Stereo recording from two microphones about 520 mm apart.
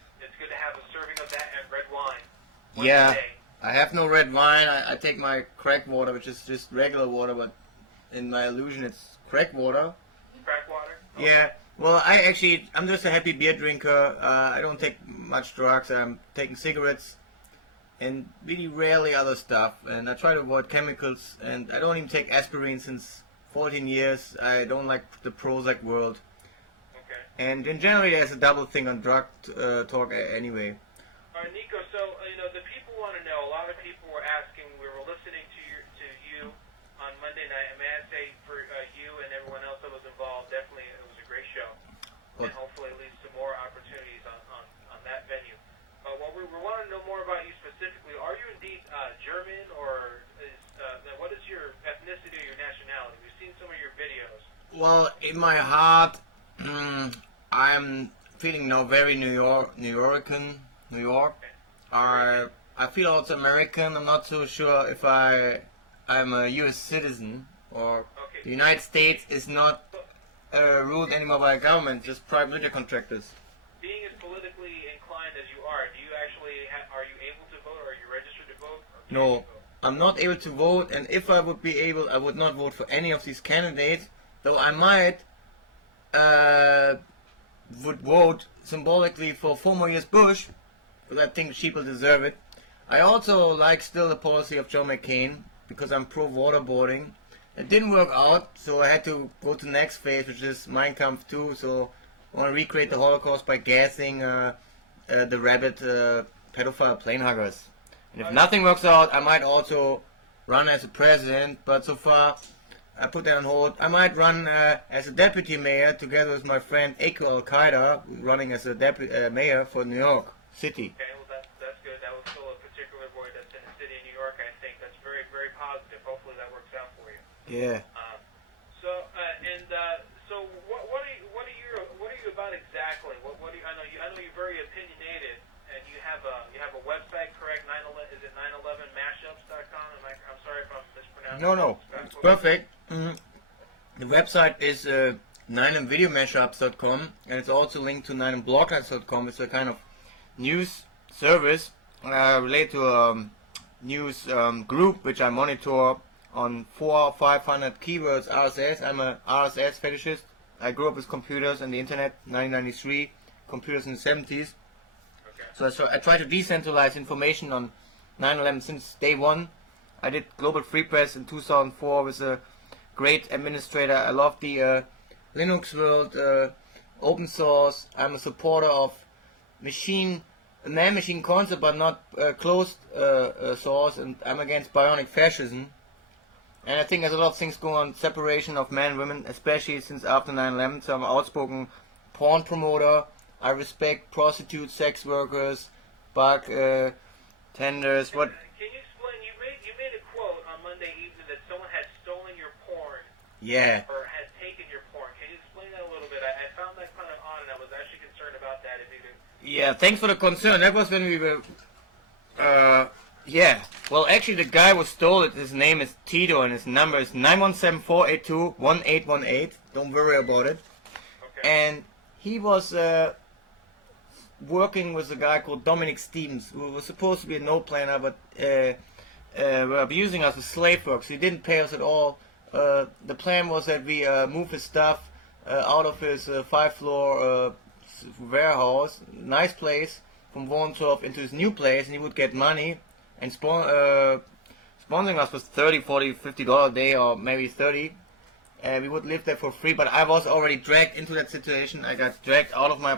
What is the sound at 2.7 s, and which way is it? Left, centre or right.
A man's voice, centre.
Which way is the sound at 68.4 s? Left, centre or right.
Left.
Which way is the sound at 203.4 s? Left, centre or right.
Centre.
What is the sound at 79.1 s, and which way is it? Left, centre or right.
Speech, left.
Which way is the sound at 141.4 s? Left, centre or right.
Centre.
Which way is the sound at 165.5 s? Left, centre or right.
Left.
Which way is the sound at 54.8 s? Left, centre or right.
Left.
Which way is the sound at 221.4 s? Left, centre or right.
Centre.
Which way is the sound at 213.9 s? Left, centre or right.
Centre.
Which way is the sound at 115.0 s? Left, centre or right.
Left.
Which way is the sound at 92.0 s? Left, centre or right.
Left.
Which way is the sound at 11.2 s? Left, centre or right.
Left.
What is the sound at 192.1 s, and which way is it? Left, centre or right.
Speech, centre.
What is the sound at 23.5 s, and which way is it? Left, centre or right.
Speech, left.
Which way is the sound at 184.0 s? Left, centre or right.
Centre.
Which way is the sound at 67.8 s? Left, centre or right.
Left.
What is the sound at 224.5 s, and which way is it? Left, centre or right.
Speech, centre.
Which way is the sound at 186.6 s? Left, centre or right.
Centre.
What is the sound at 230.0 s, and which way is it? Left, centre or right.
Speech, centre.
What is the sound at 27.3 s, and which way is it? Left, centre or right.
Speech, centre.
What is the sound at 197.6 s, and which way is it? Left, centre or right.
Speech, centre.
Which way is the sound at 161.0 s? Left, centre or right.
Centre.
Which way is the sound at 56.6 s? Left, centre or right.
Left.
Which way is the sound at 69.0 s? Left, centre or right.
Left.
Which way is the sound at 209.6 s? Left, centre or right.
Centre.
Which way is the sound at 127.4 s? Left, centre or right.
Centre.